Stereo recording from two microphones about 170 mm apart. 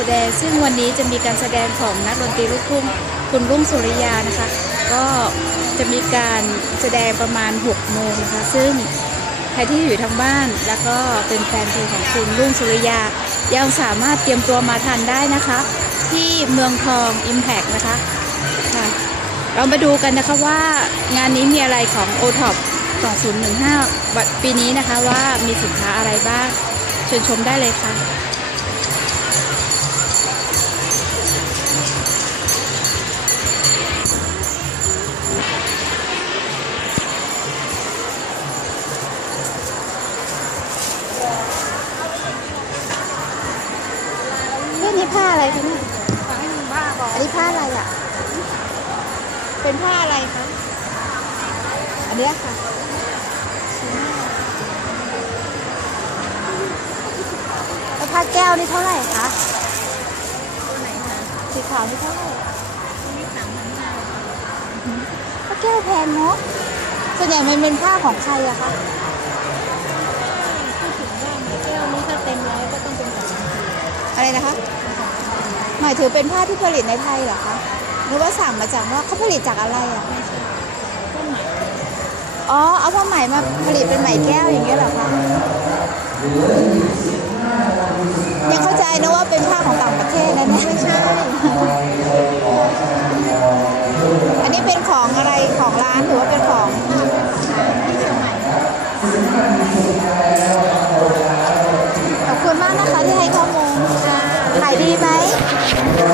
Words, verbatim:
แสดงซึ่งวันนี้จะมีการแสดงของนักดนตรีลูกทุ่งคุณรุ่งสุริยานะคะก็จะมีการแสดงประมาณหกโมงนะคะซึ่งใครที่อยู่ทางบ้านแล้วก็เป็นแฟนเพลงของคุณรุ่งสุริยายังสามารถเตรียมตัวมาทันได้นะคะที่เมืองทอง Impact นะคะค่ะเรามาดูกันนะคะว่างานนี้มีอะไรของ โอ ท็อป สองพันสิบห้าปีนี้นะคะว่ามีสินค้าอะไรบ้างเชิญชมได้เลยค่ะนี่ผ้าอะไรคะเนี่ยอันนี้ผ้าอะไรอ่ะเป็นผ้าอะไรคะอันนี้ค่ะแล้วผ้าแก้วนี่เท่าไหร่คะตัวไหนคะสีขาวนี่เท่าไหร่นี่สามพันห้าผ้าแก้วแพงเนาะส่วนใหญ่มันเป็นผ้าของใครอะคะพูดถึงว่าผ้าแก้วนี้ถ้าเต็มร้อยก็ต้องเป็นของอะไรนะคะหมายถึงเป็นผ้าที่ผลิตในไทยเหรอคะหรือว่าสั่งมาจากว่าเขาผลิตจากอะไรอ่ะไม่ใช่ผ้าไหมอ๋อเอาผ้าไหมมาผลิตเป็นไหมแก้วอย่างเงี้ยเหรอคะยังเข้าใจนะว่าเป็นผ้าของต่างประเทศนะเนี่ยไม่ใช่อันนี้เป็นของอะไรของร้านหรือว่าเป็นของที่เชียงใหม่ขอบคุณมากนะคะที่ให้ข้อมูลขายดีไหม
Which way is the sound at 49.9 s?
35° left (ahead or behind).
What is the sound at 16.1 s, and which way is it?
Speech, 10° right (ahead or behind).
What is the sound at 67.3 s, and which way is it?
A woman's voice, 30° right (ahead or behind).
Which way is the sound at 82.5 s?
25° right (ahead or behind).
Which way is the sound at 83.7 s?
60° right (ahead or behind).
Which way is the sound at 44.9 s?
25° left (ahead or behind).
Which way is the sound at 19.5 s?
5° right (ahead or behind).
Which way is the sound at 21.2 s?
5° right (ahead or behind).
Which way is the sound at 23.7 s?
5° right (ahead or behind).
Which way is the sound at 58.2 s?
15° right (ahead or behind).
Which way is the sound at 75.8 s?
40° right (ahead or behind).